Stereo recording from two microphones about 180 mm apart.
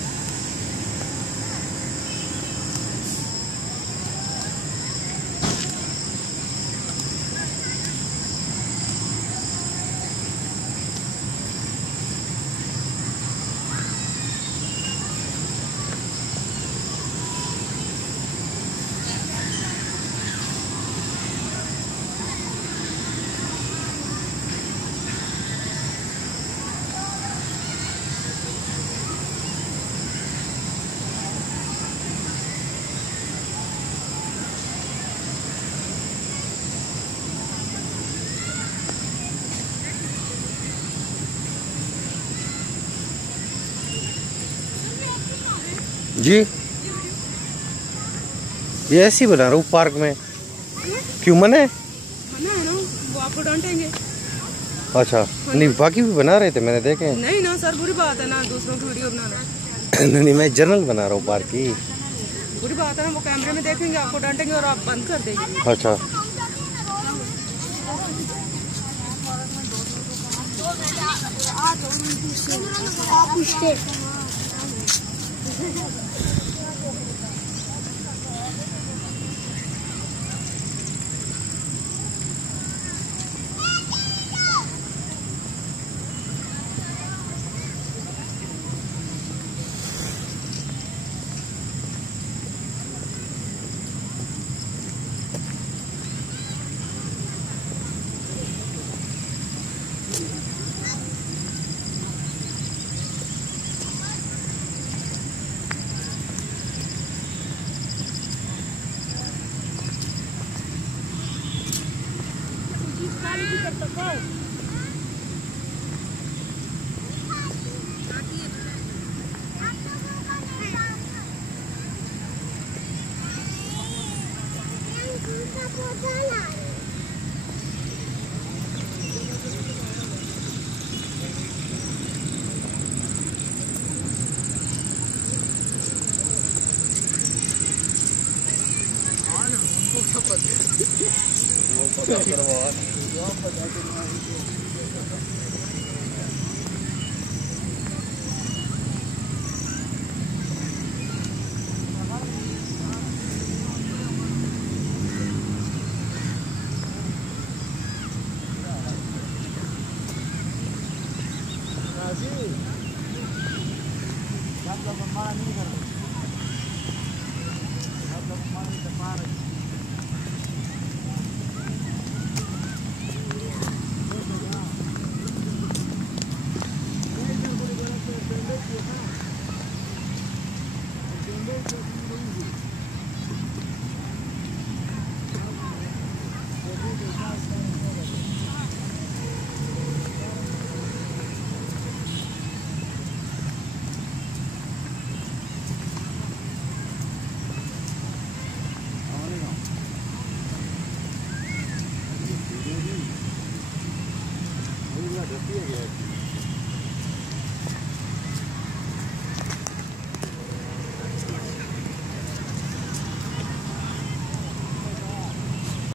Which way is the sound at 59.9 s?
Centre (ahead or behind).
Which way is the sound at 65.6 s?
5° left (ahead or behind).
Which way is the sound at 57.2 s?
55° left (ahead or behind).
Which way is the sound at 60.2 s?
15° right (ahead or behind).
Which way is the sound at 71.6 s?
10° left (ahead or behind).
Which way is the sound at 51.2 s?
5° left (ahead or behind).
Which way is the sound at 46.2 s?
10° left (ahead or behind).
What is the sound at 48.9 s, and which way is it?
Cricket, 5° left (ahead or behind).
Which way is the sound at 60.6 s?
5° left (ahead or behind).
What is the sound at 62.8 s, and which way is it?
Speech, 55° left (ahead or behind).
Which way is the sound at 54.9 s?
5° left (ahead or behind).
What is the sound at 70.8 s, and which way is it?
Vehicle, centre (ahead or behind).